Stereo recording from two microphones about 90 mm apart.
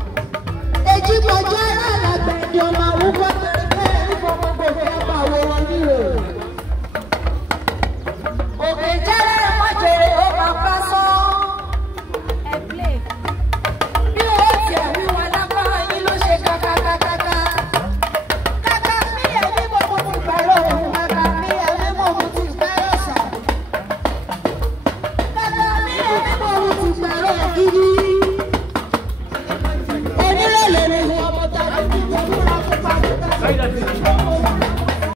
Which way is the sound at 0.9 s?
40° right (ahead or behind).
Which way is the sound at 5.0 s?
20° right (ahead or behind).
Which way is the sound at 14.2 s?
20° right (ahead or behind).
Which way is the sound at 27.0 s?
15° right (ahead or behind).